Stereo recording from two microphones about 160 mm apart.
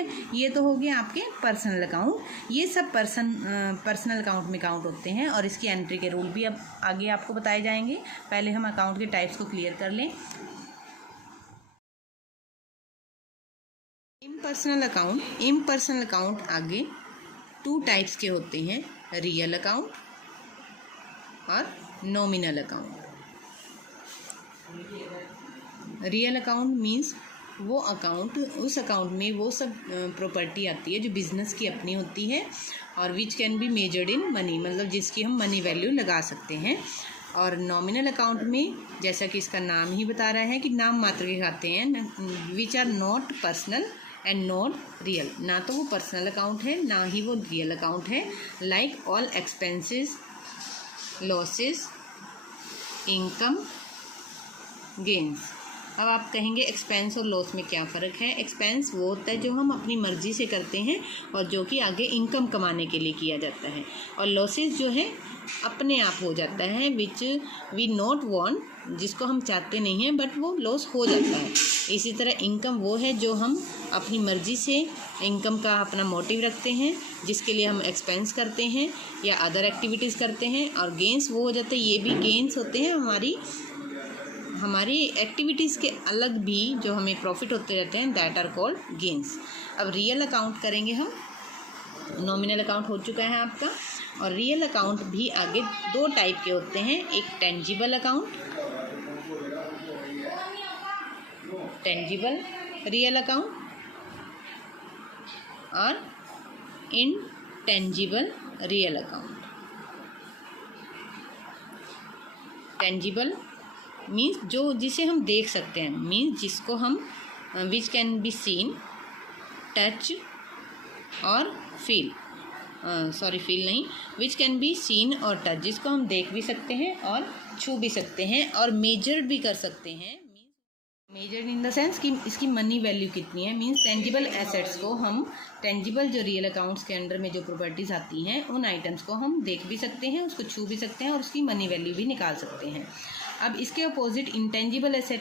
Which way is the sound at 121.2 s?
45° left (ahead or behind).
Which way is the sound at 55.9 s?
60° left (ahead or behind).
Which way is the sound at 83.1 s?
40° left (ahead or behind).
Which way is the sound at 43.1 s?
70° left (ahead or behind).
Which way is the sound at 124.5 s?
45° left (ahead or behind).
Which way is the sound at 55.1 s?
70° left (ahead or behind).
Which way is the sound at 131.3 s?
75° left (ahead or behind).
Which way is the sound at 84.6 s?
40° left (ahead or behind).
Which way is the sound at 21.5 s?
90° left.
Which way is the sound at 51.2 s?
55° left (ahead or behind).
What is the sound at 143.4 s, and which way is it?
A woman's voice, 75° left (ahead or behind).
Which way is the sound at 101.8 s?
50° left (ahead or behind).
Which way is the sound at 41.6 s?
80° left.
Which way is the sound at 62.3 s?
45° left (ahead or behind).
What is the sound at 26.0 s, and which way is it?
Speech, 90° left.